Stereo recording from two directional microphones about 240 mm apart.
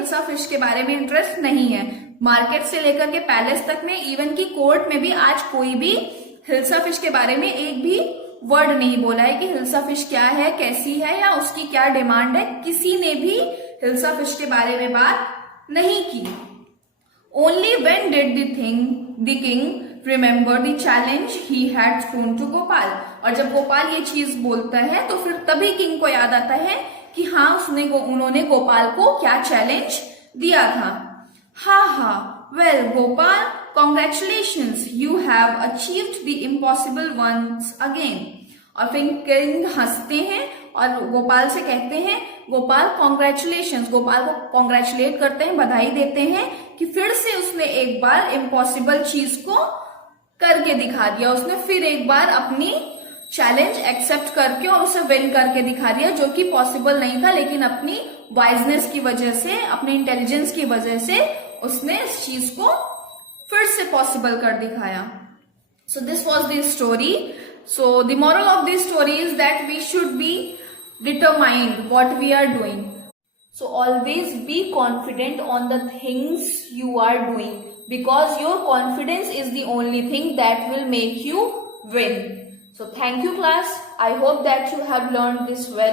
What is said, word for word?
सा फिश के बारे में इंटरेस्ट नहीं है। मार्केट से लेकर के पैलेस तक में, इवन की कोर्ट में भी आज कोई भी हिल्सा फिश के बारे में एक भी वर्ड नहीं बोला है कि हिल्सा फिश क्या है, कैसी है या उसकी क्या डिमांड है। किसी ने भी हिल्सा फिश के बारे में बात नहीं की। Only when did the thing the king remember the challenge he had throne to Gopal. और जब गोपाल ये चीज बोलता है तो फिर तभी किंग को याद आता है कि हाँ उसने उन्होंने गोपाल को क्या चैलेंज दिया था। हा हा, well Gopal, congratulations, you have achieved the impossible once again. और फिर किंग हंसते हैं और गोपाल से कहते हैं, गोपाल कॉन्ग्रेचुलेशंस, गोपाल को कॉन्ग्रेचुलेट करते हैं, बधाई देते हैं कि फिर से उसने एक बार इम्पॉसिबल चीज को करके दिखा दिया। उसने फिर एक बार अपनी चैलेंज एक्सेप्ट करके और उसे विन करके दिखा दिया, जो कि पॉसिबल नहीं था, लेकिन अपनी वाइजनेस की वजह से, अपनी इंटेलिजेंस की वजह से उसने इस चीज को फिर से पॉसिबल कर दिखाया। So this was the story. So the moral of the story is that we should be determined what we are doing. So always be confident on the things you are doing, because your confidence is the only thing that will make you win. So thank you class. I hope that you have learned this well.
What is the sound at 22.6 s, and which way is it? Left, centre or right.
A woman's voice, right.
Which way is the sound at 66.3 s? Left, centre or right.
Right.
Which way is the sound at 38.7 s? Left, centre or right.
Right.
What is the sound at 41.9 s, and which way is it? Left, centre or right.
A woman's voice, right.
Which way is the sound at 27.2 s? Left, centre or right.
Right.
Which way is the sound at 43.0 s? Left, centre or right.
Right.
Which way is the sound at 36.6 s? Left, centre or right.
Right.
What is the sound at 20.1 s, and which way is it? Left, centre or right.
A woman's voice, right.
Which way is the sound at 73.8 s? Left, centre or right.
Right.